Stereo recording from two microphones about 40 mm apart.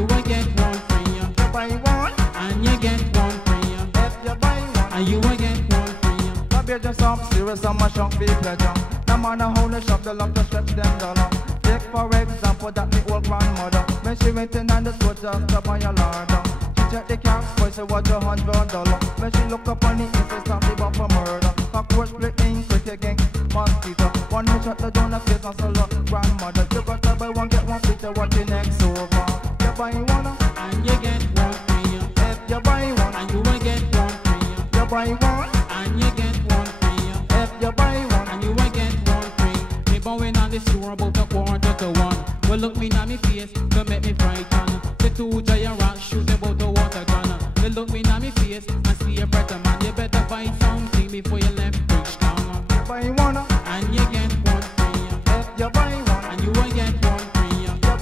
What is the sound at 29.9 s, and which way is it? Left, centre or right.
Music, left.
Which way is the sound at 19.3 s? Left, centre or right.
Left.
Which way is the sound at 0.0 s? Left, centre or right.
Left.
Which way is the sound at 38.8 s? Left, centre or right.
Left.